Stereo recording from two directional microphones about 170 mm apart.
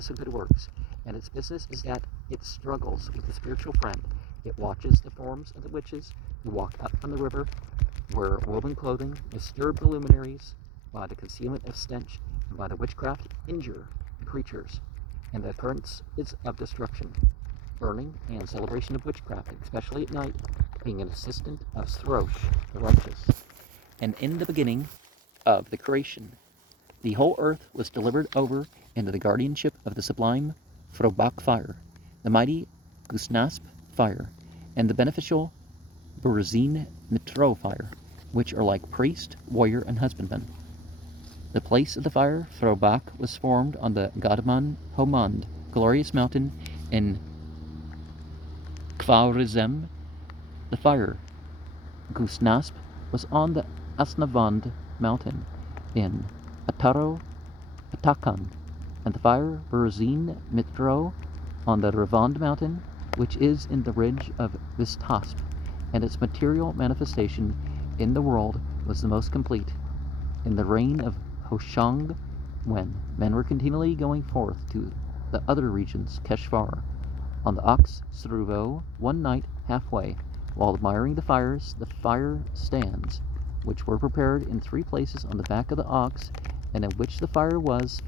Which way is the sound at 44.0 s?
45° right (ahead or behind).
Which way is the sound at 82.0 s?
40° right (ahead or behind).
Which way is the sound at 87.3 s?
40° right (ahead or behind).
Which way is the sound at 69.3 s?
35° right (ahead or behind).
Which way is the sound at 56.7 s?
30° right (ahead or behind).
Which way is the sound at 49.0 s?
50° right (ahead or behind).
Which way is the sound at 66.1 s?
40° right (ahead or behind).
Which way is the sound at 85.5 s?
30° right (ahead or behind).